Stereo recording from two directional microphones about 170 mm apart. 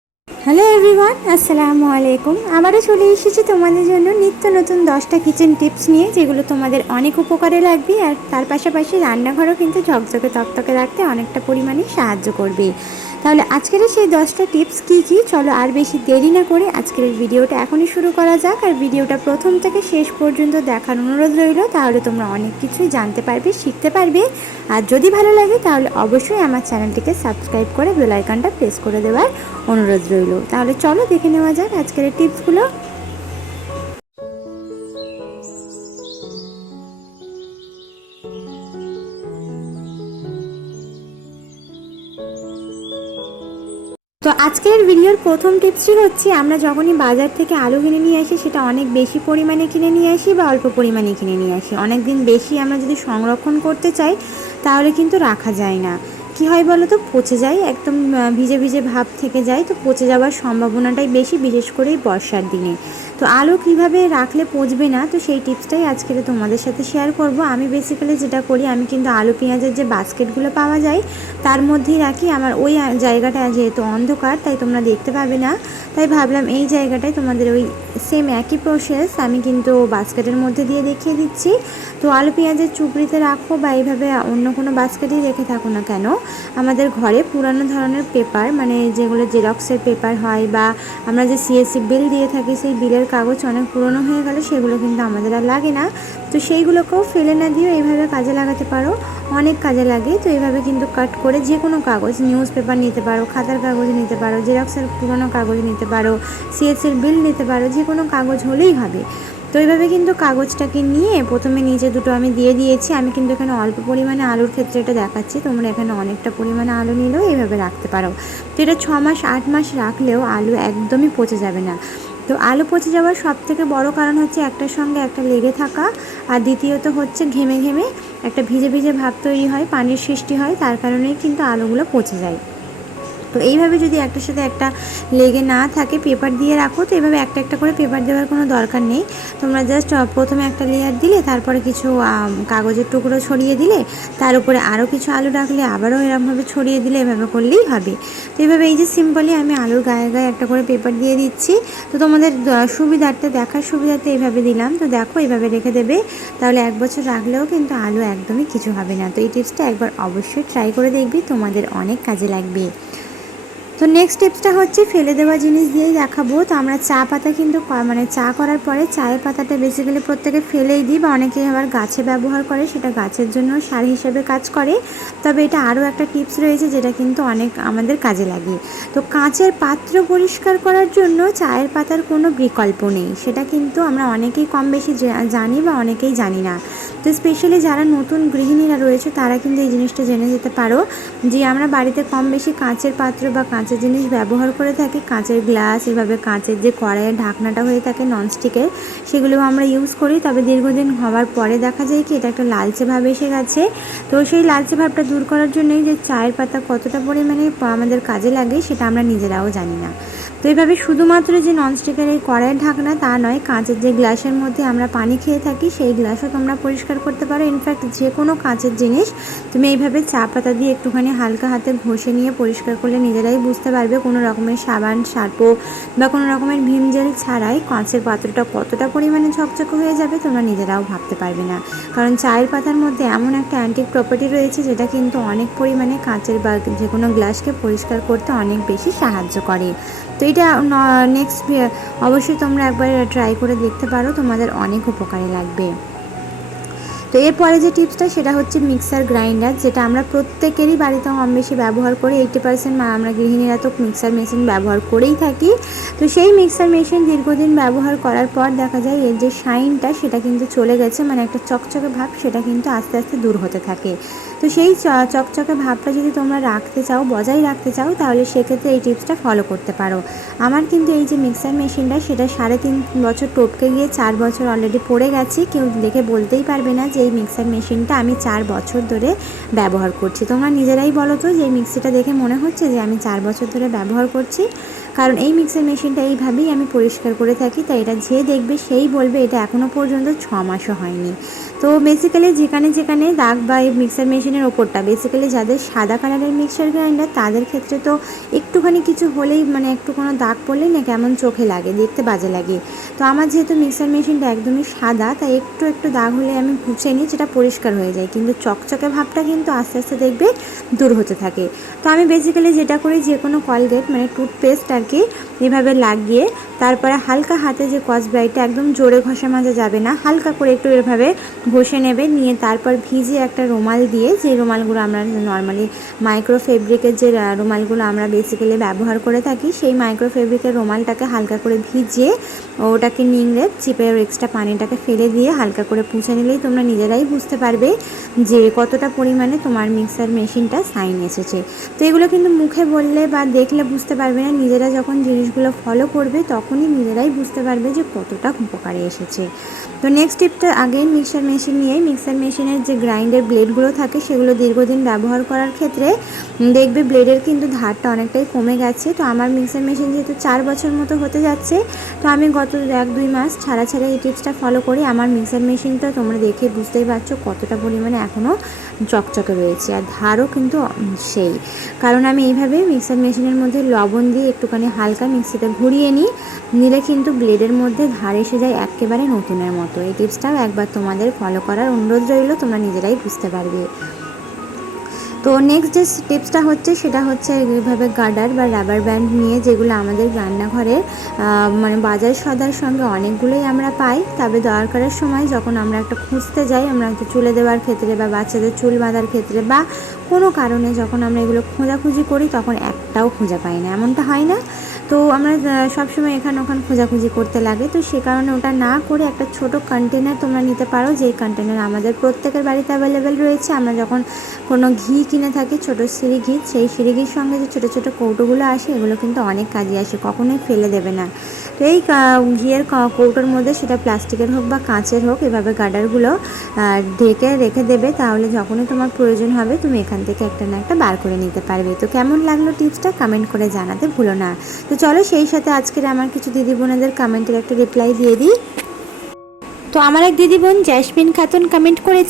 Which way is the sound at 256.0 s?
15° right (ahead or behind).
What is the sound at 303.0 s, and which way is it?
A woman's voice, 15° right (ahead or behind).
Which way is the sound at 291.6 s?
15° right (ahead or behind).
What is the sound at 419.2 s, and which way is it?
A woman's voice, 20° right (ahead or behind).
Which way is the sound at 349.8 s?
15° right (ahead or behind).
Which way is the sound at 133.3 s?
15° right (ahead or behind).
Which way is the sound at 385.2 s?
15° right (ahead or behind).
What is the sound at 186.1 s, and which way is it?
A woman's voice, 15° right (ahead or behind).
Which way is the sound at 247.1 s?
20° right (ahead or behind).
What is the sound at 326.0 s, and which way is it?
A woman's voice, 15° right (ahead or behind).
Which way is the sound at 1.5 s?
15° right (ahead or behind).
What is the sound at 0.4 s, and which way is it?
A woman's voice, 25° right (ahead or behind).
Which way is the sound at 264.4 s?
15° right (ahead or behind).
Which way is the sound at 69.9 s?
20° right (ahead or behind).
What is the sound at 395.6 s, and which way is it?
Speech, 15° right (ahead or behind).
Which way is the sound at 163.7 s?
20° right (ahead or behind).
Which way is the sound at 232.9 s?
15° right (ahead or behind).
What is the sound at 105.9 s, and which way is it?
A woman's voice, 15° right (ahead or behind).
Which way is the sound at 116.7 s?
15° right (ahead or behind).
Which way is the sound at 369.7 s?
20° right (ahead or behind).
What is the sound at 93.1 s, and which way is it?
A woman's voice, 15° right (ahead or behind).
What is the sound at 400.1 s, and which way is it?
A woman's voice, 15° right (ahead or behind).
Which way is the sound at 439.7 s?
25° right (ahead or behind).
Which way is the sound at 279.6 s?
15° right (ahead or behind).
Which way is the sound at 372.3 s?
15° right (ahead or behind).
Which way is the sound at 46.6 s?
25° right (ahead or behind).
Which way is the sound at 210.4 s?
10° right (ahead or behind).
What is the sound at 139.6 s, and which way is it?
A woman's voice, 15° right (ahead or behind).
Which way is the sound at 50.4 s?
20° right (ahead or behind).